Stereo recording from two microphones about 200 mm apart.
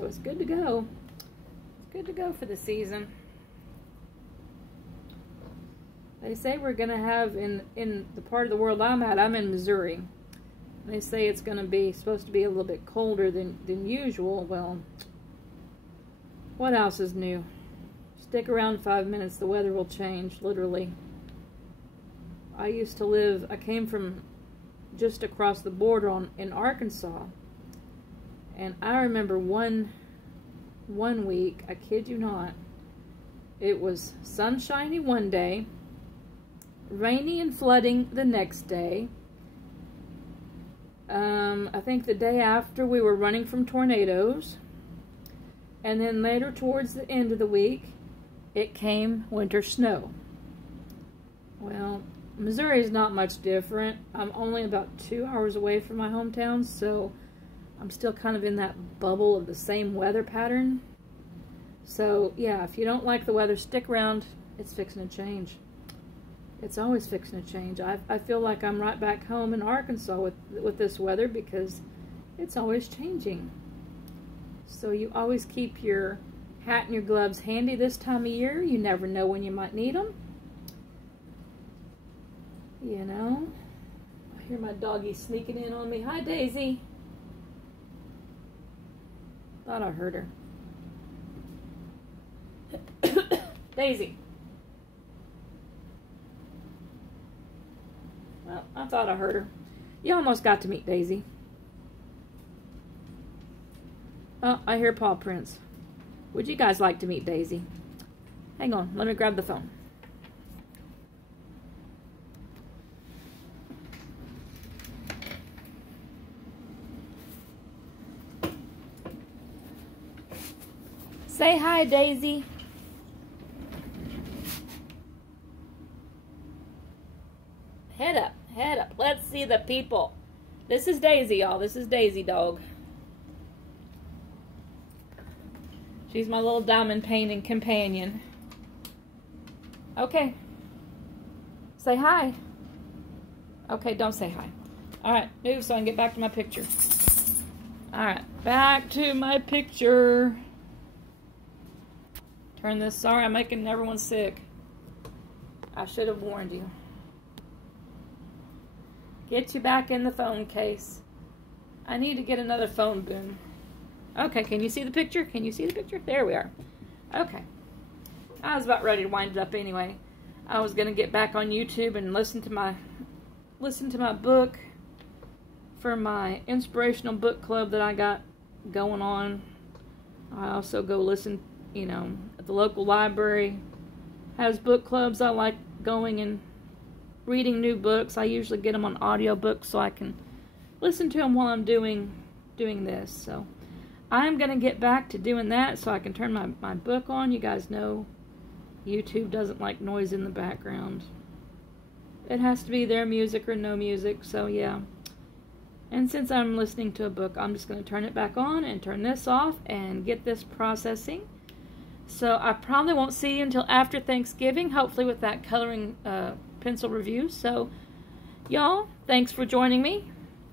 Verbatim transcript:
So it's good to go. It's good to go for the season. They say we're going to have, in, in the part of the world I'm at, I'm in Missouri. They say it's going to be, supposed to be a little bit colder than, than usual. Well, what else is new? Stick around five minutes, the weather will change, literally. I used to live, I came from just across the border on, in Arkansas. And I remember one, one week, I kid you not, it was sunshiny one day, rainy and flooding the next day. Um, I think the day after we were running from tornadoes. And then later towards the end of the week, it came winter snow. Well, Missouri is not much different. I'm only about two hours away from my hometown, so I'm still kind of in that bubble of the same weather pattern. So, yeah, if you don't like the weather, stick around. It's fixing to change. It's always fixing to change. I, I feel like I'm right back home in Arkansas with, with this weather because it's always changing. So you always keep your hat and your gloves handy this time of year. You never know when you might need them. You know. I hear my doggy sneaking in on me. Hi, Daisy. Thought I heard her. Daisy. Well, I thought I heard her. You almost got to meet Daisy. Oh, I hear paw prints. Would you guys like to meet Daisy? Hang on, let me grab the phone. Say hi, Daisy. Head up, head up. Let's see the people. This is Daisy, y'all. This is Daisy dog. She's my little diamond painting companion. Okay. Say hi. Okay, don't say hi. Alright, move so I can get back to my picture. Alright, back to my picture. Turn this. Sorry, I'm making everyone sick. I should have warned you. Get you back in the phone case. I need to get another phone boom. Okay, can you see the picture? Can you see the picture? There we are. Okay. I was about ready to wind it up anyway. I was going to get back on YouTube and listen to my listen to my book for my inspirational book club that I got going on. I also go listen, you know, at the local library. Has book clubs. I like going and reading new books. I usually get them on audiobooks so I can listen to them while I'm doing doing this. So I'm going to get back to doing that so I can turn my, my book on. You guys know YouTube doesn't like noise in the background. It has to be their music or no music, so yeah. And since I'm listening to a book, I'm just going to turn it back on and turn this off and get this processing. So I probably won't see you until after Thanksgiving, hopefully with that coloring uh, pencil review. So y'all, thanks for joining me.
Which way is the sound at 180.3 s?
Centre (ahead or behind).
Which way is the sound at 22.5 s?
10° right (ahead or behind).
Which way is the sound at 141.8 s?
20° left (ahead or behind).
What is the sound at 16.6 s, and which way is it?
A woman's voice, 10° right (ahead or behind).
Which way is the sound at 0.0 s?
15° right (ahead or behind).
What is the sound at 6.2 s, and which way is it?
A woman's voice, 15° right (ahead or behind).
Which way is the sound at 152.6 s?
40° left (ahead or behind).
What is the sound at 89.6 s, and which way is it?
Speech, 15° right (ahead or behind).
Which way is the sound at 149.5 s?
25° right (ahead or behind).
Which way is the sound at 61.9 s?
15° right (ahead or behind).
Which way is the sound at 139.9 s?
35° left (ahead or behind).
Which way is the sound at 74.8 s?
15° right (ahead or behind).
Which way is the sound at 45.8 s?
15° right (ahead or behind).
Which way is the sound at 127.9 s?
30° left (ahead or behind).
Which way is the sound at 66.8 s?
15° right (ahead or behind).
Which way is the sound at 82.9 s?
15° right (ahead or behind).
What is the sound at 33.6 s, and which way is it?
Speech, 15° right (ahead or behind).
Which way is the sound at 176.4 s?
20° right (ahead or behind).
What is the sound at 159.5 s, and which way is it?
A woman's voice, 15° left (ahead or behind).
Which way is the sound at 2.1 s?
10° right (ahead or behind).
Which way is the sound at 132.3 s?
35° left (ahead or behind).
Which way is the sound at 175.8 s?
5° left (ahead or behind).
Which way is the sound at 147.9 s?
Centre (ahead or behind).